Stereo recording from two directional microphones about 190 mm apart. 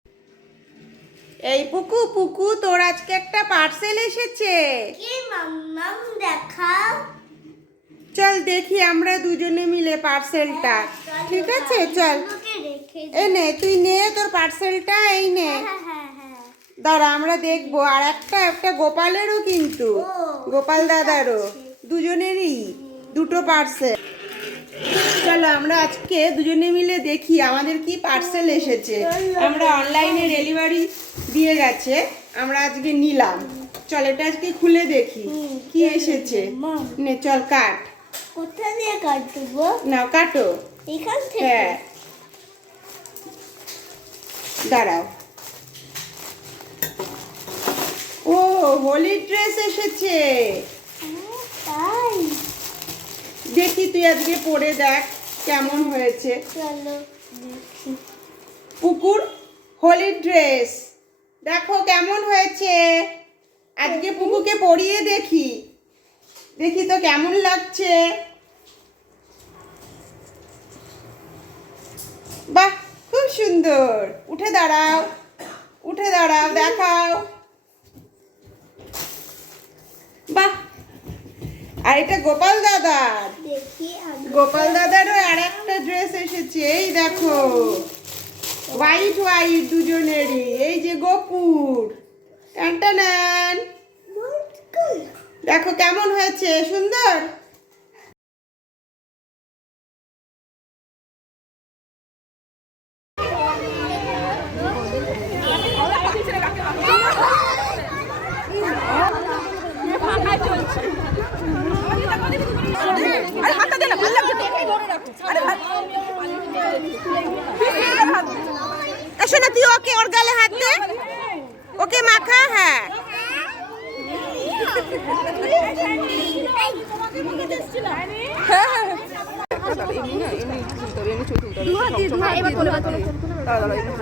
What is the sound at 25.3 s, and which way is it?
Speech, 15° right (ahead or behind).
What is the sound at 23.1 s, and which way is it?
Speech, 15° right (ahead or behind).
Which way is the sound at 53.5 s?
Centre (ahead or behind).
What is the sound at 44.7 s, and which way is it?
Speech, centre (ahead or behind).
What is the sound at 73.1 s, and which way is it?
A child's voice, 5° right (ahead or behind).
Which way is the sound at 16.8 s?
10° right (ahead or behind).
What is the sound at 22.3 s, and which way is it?
Music, 10° right (ahead or behind).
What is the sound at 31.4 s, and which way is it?
A woman's voice, 5° right (ahead or behind).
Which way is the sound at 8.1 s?
10° right (ahead or behind).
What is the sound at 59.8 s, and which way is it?
A child's voice, 5° right (ahead or behind).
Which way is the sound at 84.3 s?
10° right (ahead or behind).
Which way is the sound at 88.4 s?
Centre (ahead or behind).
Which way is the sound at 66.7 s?
5° right (ahead or behind).